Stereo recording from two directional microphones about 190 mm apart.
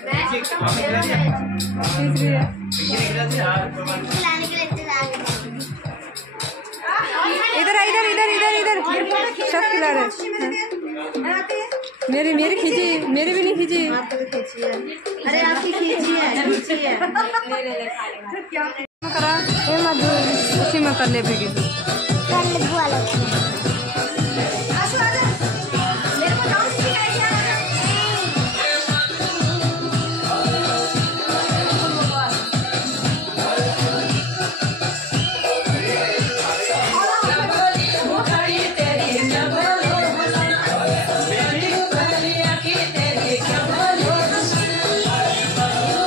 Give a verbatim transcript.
इधर इधर इधर इधर इधर सब खिला रहे। मेरी मेरी खींची, मेरी भी नहीं खींची। अरे आपकी खींची है, खींची है। करा ये मधु उसी में कर ले बेगी तू। कर ले बुआ लोग। आसु आजा। मेरे को डांस सिखाई क्या?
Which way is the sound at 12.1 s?
20° right (ahead or behind).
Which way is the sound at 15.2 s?
65° right (ahead or behind).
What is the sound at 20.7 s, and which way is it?
Speech, centre (ahead or behind).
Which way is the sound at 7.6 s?
10° right (ahead or behind).